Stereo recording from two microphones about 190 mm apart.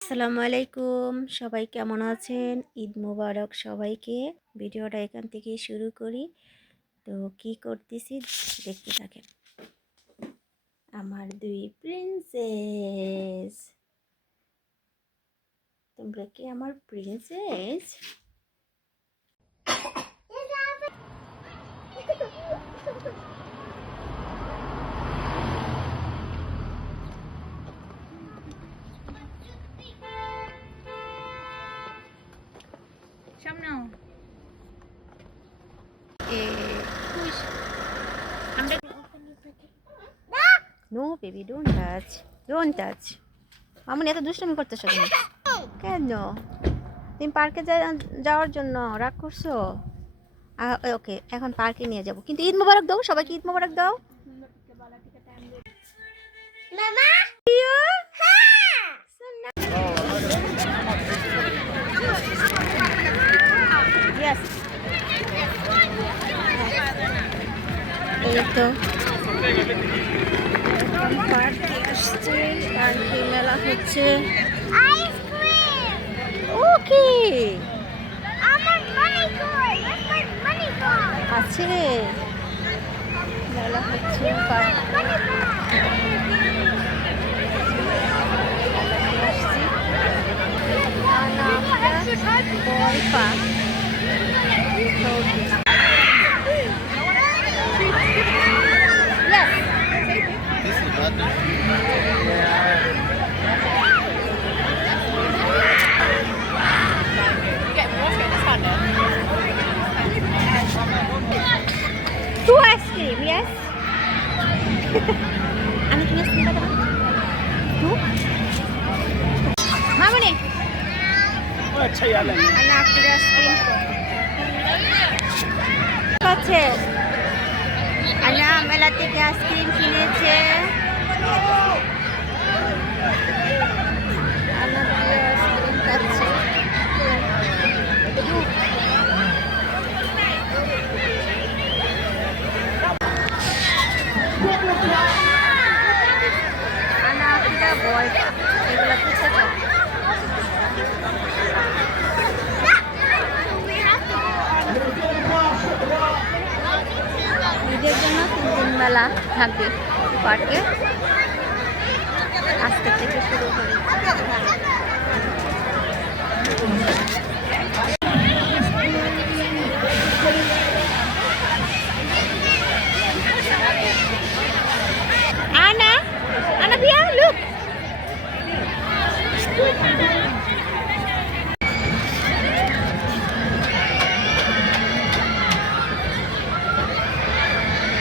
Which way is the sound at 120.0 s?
20° right (ahead or behind).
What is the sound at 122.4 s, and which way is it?
Speech, 50° left (ahead or behind).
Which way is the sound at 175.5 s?
5° right (ahead or behind).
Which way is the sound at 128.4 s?
10° right (ahead or behind).